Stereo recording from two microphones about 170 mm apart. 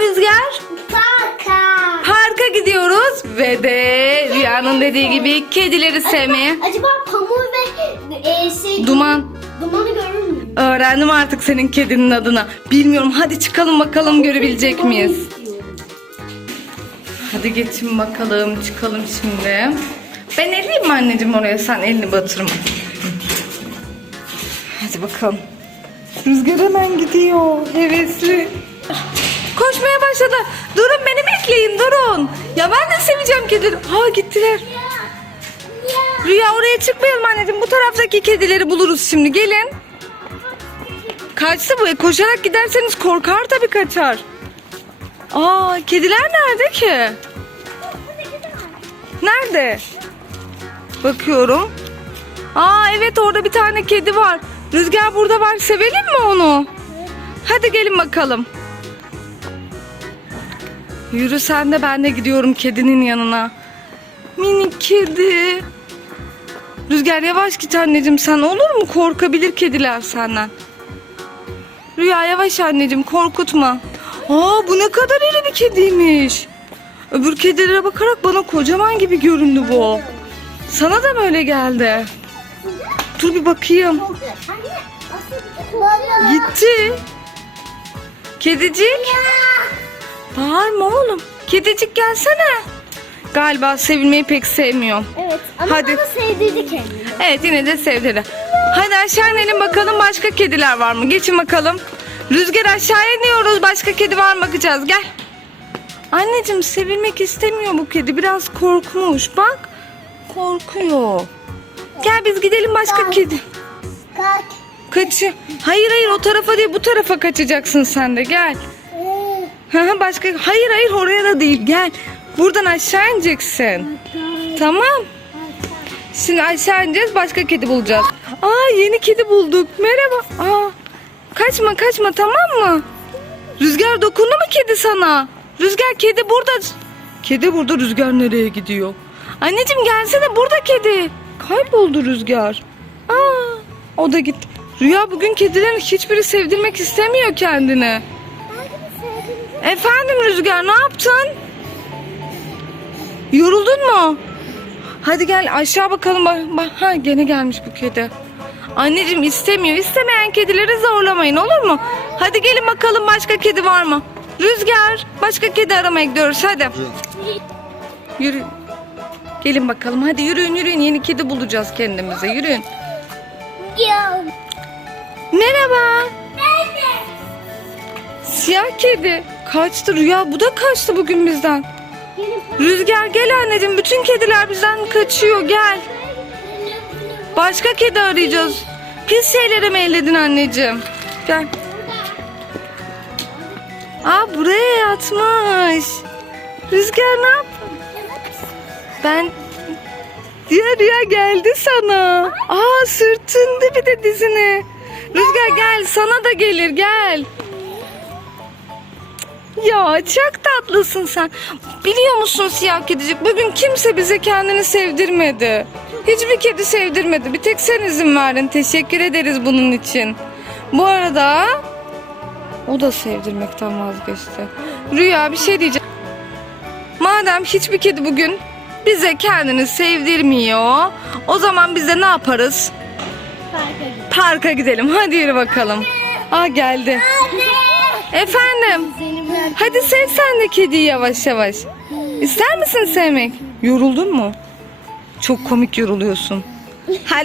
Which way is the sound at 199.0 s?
5° left (ahead or behind).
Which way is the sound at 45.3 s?
Centre (ahead or behind).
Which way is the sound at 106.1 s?
Centre (ahead or behind).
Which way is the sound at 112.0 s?
Centre (ahead or behind).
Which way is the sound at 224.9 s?
Centre (ahead or behind).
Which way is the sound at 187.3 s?
5° left (ahead or behind).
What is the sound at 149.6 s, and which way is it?
Speech, centre (ahead or behind).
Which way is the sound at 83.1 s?
5° left (ahead or behind).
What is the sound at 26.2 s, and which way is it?
Speech, 20° right (ahead or behind).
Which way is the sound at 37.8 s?
Centre (ahead or behind).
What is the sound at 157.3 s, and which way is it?
A woman's voice, 5° right (ahead or behind).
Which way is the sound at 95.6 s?
5° left (ahead or behind).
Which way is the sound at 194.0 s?
Centre (ahead or behind).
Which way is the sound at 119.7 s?
Centre (ahead or behind).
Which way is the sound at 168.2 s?
10° left (ahead or behind).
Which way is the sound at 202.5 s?
5° left (ahead or behind).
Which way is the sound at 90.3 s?
10° left (ahead or behind).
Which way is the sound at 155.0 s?
20° left (ahead or behind).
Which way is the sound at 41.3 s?
Centre (ahead or behind).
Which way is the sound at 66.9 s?
Centre (ahead or behind).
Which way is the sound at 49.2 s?
Centre (ahead or behind).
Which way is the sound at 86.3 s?
Centre (ahead or behind).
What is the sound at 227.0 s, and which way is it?
Speech, centre (ahead or behind).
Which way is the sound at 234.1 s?
5° left (ahead or behind).